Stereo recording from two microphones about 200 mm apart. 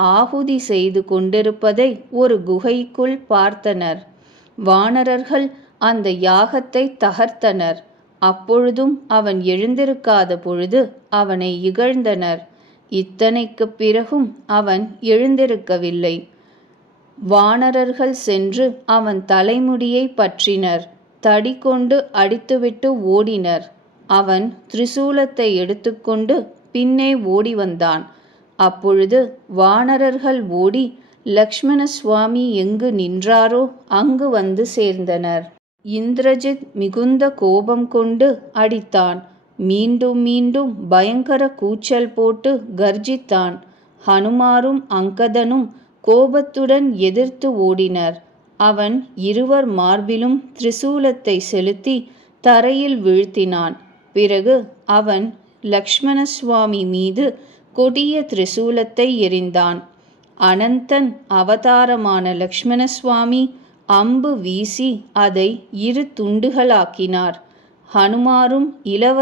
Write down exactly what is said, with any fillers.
ஆகுதி செய்து கொண்டிருப்பதை ஒரு குகைக்குள் பார்த்தனர். வானரர்கள் அந்த யாகத்தை தகர்த்தனர். அப்பொழுதும் அவன் எழுந்திருக்காத பொழுது அவனை இகழ்ந்தனர். இத்தனைக்கு பிறகும் அவன் எழுந்திருக்கவில்லை. வானரர்கள் சென்று அவன் தலைமுடியை பற்றினர். தடி கொண்டு அடித்துவிட்டு ஓடினர். அவன் திரிசூலத்தை எடுத்துக்கொண்டு பின்னே ஓடி வந்தான். அப்பொழுது வானரர்கள் ஓடி லக்ஷ்மண சுவாமி எங்கு நின்றாரோ அங்கு வந்து சேர்ந்தனர். இந்திரஜித் மிகுந்த கோபம் கொண்டு அடித்தான். மீண்டும் மீண்டும் பயங்கர கூச்சல் போட்டு கர்ஜித்தான். ஹனுமாரும் அங்கதனும் கோபத்துடன் எதிர்த்து ஓடினர். அவன் இருவர் மார்பிலும் திரிசூலத்தை செலுத்தி தரையில் வீழ்த்தினான். பிறகு அவன் லக்ஷ்மண சுவாமி மீது கொடிய திரிசூலத்தை எறிந்தான். அனந்தன் அவதாரமான லக்ஷ்மண சுவாமி அம்பு வீசி அதை இரு துண்டுகளாக்கினார். ஹனுமாரும் இளவ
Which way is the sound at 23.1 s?
25° right (ahead or behind).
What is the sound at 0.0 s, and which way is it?
A woman's voice, 25° right (ahead or behind).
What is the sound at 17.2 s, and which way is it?
A woman's voice, 25° right (ahead or behind).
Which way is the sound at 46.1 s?
30° right (ahead or behind).